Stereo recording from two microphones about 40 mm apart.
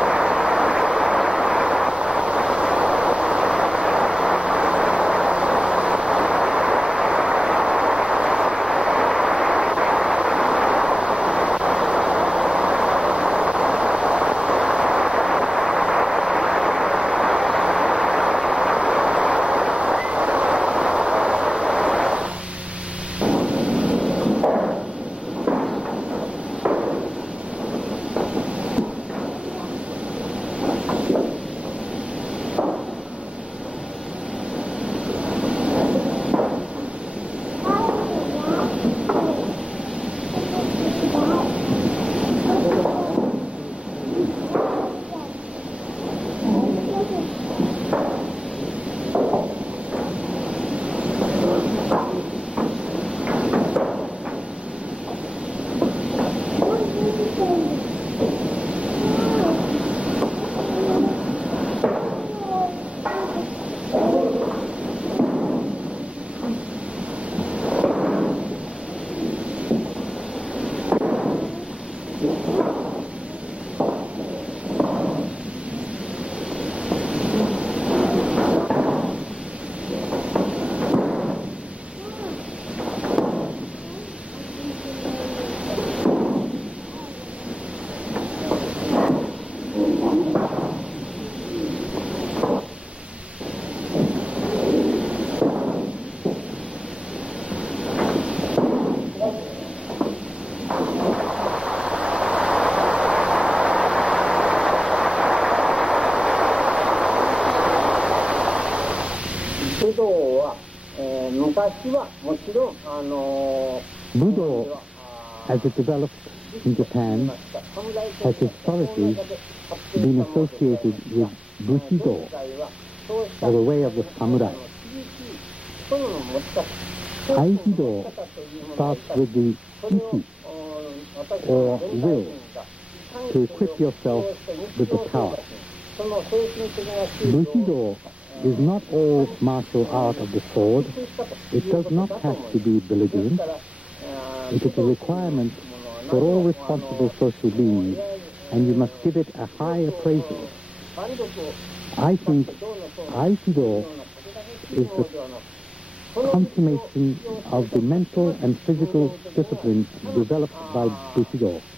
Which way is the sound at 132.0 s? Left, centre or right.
Centre.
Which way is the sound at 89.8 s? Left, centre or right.
Right.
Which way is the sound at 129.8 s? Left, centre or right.
Centre.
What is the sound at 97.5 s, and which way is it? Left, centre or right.
Thunder, right.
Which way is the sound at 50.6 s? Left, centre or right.
Right.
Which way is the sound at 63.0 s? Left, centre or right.
Right.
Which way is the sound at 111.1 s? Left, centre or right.
Right.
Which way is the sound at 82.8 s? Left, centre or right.
Right.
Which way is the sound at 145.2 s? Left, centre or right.
Right.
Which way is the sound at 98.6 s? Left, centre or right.
Centre.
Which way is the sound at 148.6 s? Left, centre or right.
Centre.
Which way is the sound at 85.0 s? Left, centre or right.
Right.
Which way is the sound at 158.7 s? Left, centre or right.
Centre.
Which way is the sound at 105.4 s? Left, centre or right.
Right.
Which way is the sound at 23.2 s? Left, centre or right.
Right.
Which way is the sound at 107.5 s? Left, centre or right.
Right.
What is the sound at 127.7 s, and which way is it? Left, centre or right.
Speech, centre.